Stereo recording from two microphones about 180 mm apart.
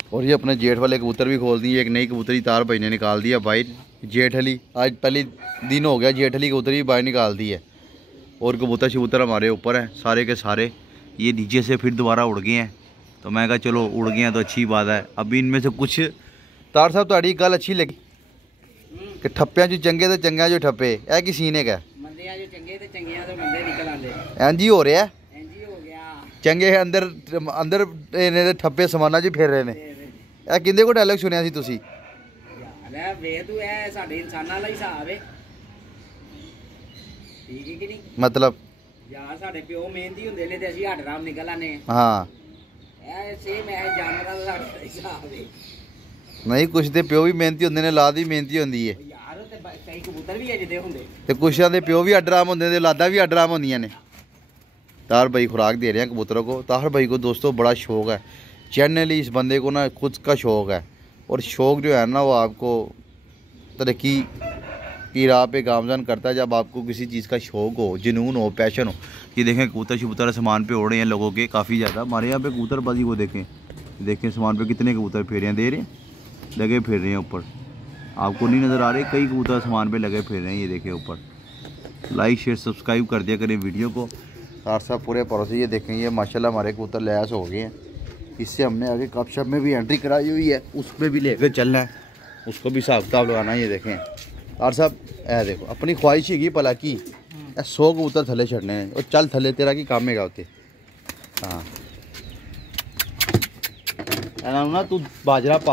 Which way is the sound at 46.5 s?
Centre (ahead or behind).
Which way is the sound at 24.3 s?
Centre (ahead or behind).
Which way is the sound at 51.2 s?
Centre (ahead or behind).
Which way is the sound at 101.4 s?
10° left (ahead or behind).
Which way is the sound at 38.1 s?
Centre (ahead or behind).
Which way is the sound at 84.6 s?
15° left (ahead or behind).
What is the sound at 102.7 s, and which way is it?
Vehicle, 30° left (ahead or behind).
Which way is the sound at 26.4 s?
Centre (ahead or behind).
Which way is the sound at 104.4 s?
35° left (ahead or behind).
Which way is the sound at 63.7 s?
Centre (ahead or behind).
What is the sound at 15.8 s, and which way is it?
A man's voice, 25° left (ahead or behind).